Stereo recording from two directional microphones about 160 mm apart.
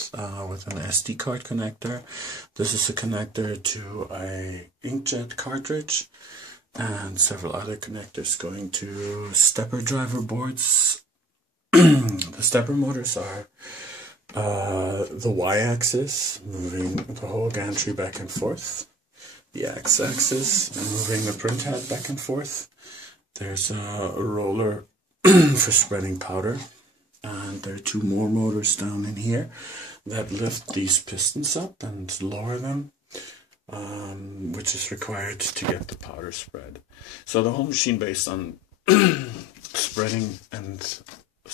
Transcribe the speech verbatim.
uh, with an S D card connector. This is a connector to a inkjet cartridge, and several other connectors going to stepper driver boards. The stepper motors are uh, the Y-axis, moving the whole gantry back and forth. The X-axis, moving the print head back and forth. There's a roller for spreading powder. And there are two more motors down in here that lift these pistons up and lower them, um, which is required to get the powder spread. So the whole machine based on spreading and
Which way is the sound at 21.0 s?
15° right (ahead or behind).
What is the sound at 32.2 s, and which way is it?
Speech, 25° right (ahead or behind).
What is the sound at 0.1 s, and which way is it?
Speech, 20° right (ahead or behind).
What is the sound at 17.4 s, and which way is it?
Speech, 20° right (ahead or behind).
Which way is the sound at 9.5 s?
15° right (ahead or behind).